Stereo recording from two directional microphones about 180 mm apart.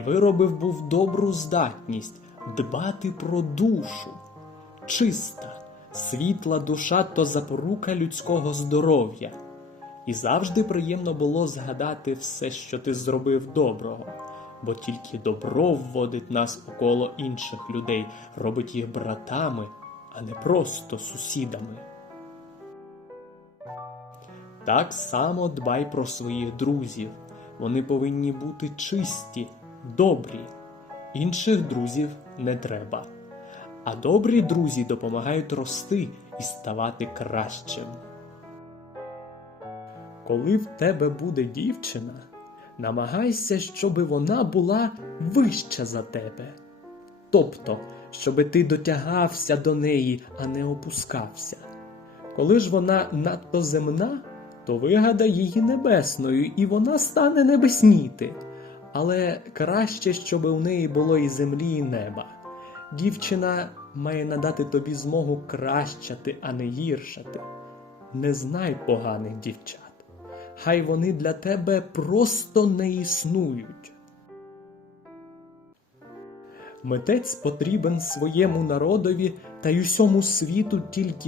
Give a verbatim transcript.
виробив був добру здатність дбати про душу. Чиста, світла душа – то запорука людського здоров'я. І завжди приємно було згадати все, що ти зробив доброго, бо тільки добро вводить нас у коло інших людей, робить їх братами, а не просто сусідами. Так само дбай про своїх друзів. Вони повинні бути чисті, добрі. Інших друзів не треба. А добрі друзі допомагають рости і ставати кращим. Коли в тебе буде дівчина, намагайся, щоби вона була вища за тебе. Тобто, щоби ти дотягався до неї, а не опускався. Коли ж вона надто земна, то вигадай її небесною, і вона стане небесніти. Але краще, щоби у неї було і землі, і неба. Дівчина має надати тобі змогу кращати, а не гіршати. Не знай поганих дівчат. Хай вони для тебе просто не існують. Митець потрібен своєму народові та й усьому світу тільки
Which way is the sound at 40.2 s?
55° left (ahead or behind).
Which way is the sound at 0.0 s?
40° left (ahead or behind).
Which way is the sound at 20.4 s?
45° left (ahead or behind).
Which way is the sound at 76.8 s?
50° left (ahead or behind).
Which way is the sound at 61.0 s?
55° left (ahead or behind).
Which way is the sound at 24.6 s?
45° left (ahead or behind).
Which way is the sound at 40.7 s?
55° left (ahead or behind).